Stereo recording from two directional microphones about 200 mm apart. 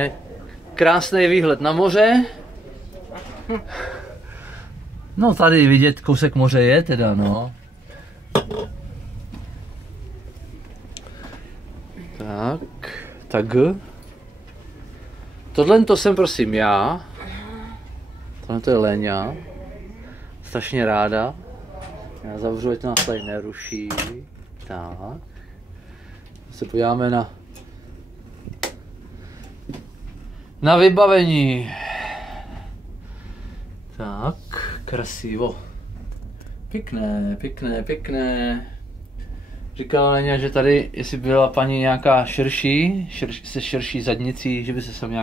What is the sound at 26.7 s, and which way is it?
Speech, 20° right (ahead or behind).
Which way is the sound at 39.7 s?
20° left (ahead or behind).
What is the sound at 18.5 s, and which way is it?
Speech, 15° right (ahead or behind).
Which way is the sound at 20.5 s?
10° right (ahead or behind).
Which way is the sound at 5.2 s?
10° right (ahead or behind).